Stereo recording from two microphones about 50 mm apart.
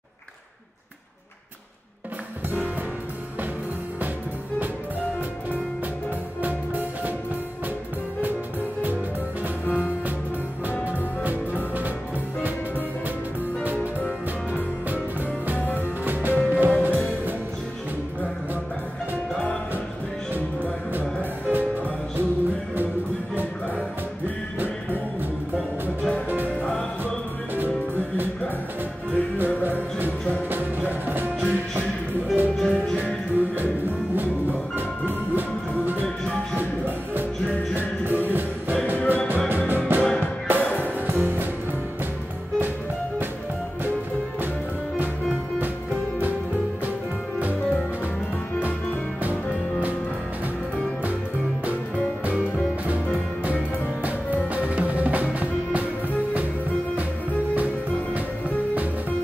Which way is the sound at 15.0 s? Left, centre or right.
Right.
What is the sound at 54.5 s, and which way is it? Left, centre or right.
Music, right.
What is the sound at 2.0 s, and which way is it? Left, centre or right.
Music, right.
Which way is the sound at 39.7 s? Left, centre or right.
Right.